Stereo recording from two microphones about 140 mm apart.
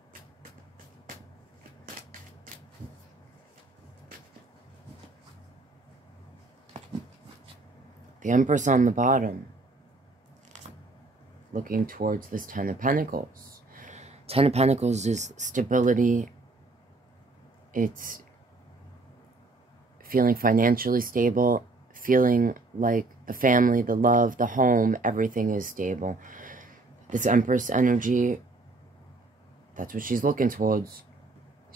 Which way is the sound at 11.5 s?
90° right.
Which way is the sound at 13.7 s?
60° right (ahead or behind).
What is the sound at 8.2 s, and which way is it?
Speech, 65° right (ahead or behind).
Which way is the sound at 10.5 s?
60° right (ahead or behind).